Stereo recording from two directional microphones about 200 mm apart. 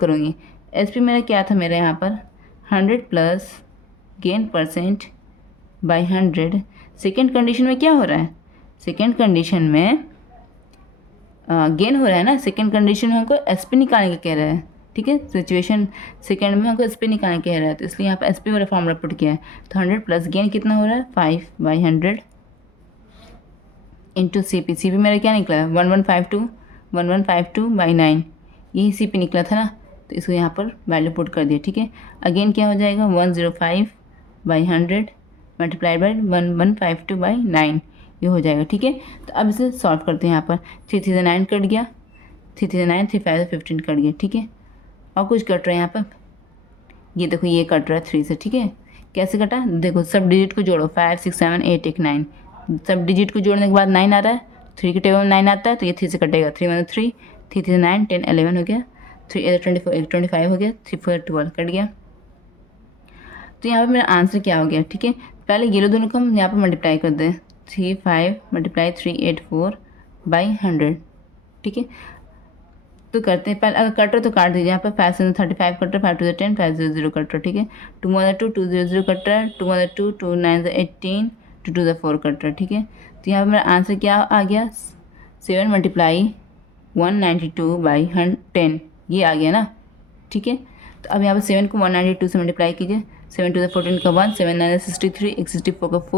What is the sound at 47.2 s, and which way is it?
A woman's voice, 35° left (ahead or behind).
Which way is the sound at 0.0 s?
40° left (ahead or behind).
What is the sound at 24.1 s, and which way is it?
Speech, 40° left (ahead or behind).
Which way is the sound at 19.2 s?
40° left (ahead or behind).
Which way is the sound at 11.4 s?
40° left (ahead or behind).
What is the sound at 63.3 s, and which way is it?
A woman's voice, 40° left (ahead or behind).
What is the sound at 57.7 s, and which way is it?
A woman's voice, 40° left (ahead or behind).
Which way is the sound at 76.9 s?
40° left (ahead or behind).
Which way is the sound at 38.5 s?
30° left (ahead or behind).